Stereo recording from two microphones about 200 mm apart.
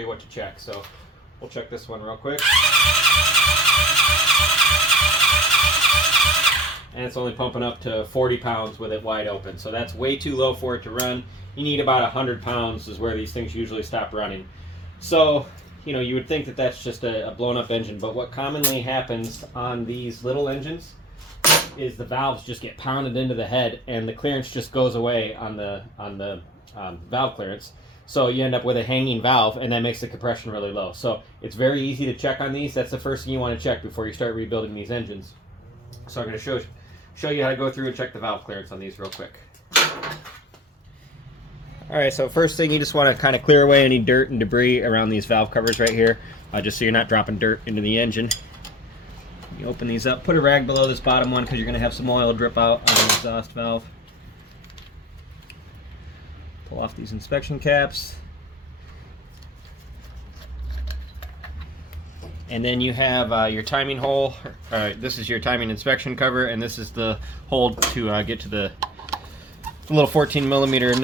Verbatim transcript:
what to check. So we'll check this one real quick. And it's only pumping up to forty pounds with it wide open. So that's way too low for it to run. You need about one hundred pounds is where these things usually stop running. So, you know, you would think that that's just a, a blown up engine, but what commonly happens on these little engines is the valves just get pounded into the head and the clearance just goes away on the, on the um, valve clearance. So you end up with a hanging valve, and that makes the compression really low. So it's very easy to check on these. That's the first thing you want to check before you start rebuilding these engines. So I'm going to show, show you how to go through and check the valve clearance on these real quick. Alright, so first thing, you just want to kind of clear away any dirt and debris around these valve covers right here, uh, just so you're not dropping dirt into the engine. You open these up, put a rag below this bottom one because you're going to have some oil drip out on the exhaust valve. Pull off these inspection caps. And then you have uh, your timing hole. Uh, this is your timing inspection cover, and this is the hole to uh, get to the little fourteen millimeter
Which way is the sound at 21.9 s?
20° left (ahead or behind).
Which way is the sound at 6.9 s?
20° left (ahead or behind).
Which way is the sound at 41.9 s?
10° left (ahead or behind).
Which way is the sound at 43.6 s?
40° left (ahead or behind).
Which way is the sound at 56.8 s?
55° left (ahead or behind).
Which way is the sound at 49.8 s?
50° left (ahead or behind).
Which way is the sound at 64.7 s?
10° right (ahead or behind).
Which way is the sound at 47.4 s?
45° left (ahead or behind).